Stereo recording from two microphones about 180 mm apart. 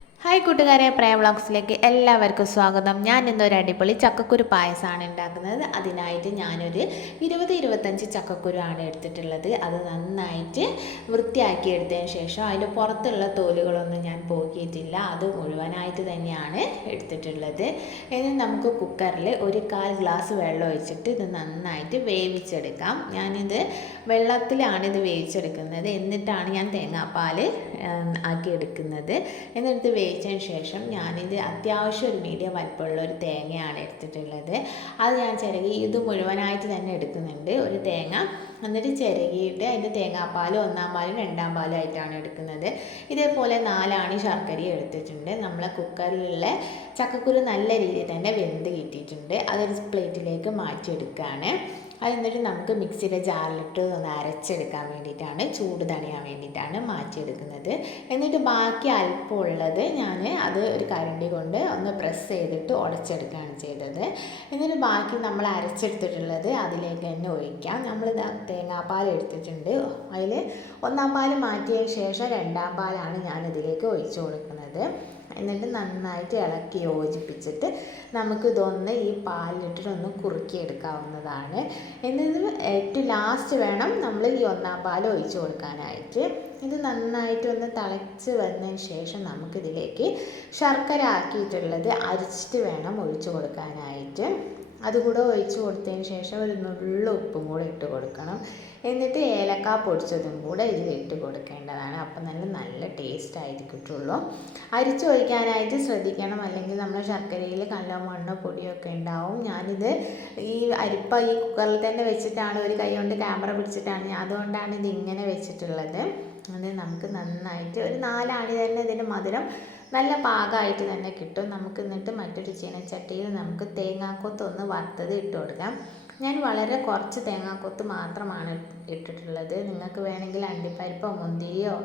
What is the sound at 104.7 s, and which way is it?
A woman's voice, 20° left (ahead or behind).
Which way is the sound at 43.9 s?
35° left (ahead or behind).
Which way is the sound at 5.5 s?
40° left (ahead or behind).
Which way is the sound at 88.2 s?
20° left (ahead or behind).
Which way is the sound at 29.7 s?
40° left (ahead or behind).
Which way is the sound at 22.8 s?
40° left (ahead or behind).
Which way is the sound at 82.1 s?
15° left (ahead or behind).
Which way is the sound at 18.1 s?
35° left (ahead or behind).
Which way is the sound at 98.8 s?
15° left (ahead or behind).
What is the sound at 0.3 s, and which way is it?
A woman's voice, 45° left (ahead or behind).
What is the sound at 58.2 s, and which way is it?
A woman's voice, 35° left (ahead or behind).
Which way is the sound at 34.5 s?
35° left (ahead or behind).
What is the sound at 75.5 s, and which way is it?
A woman's voice, 15° left (ahead or behind).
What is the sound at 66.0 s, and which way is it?
A woman's voice, 25° left (ahead or behind).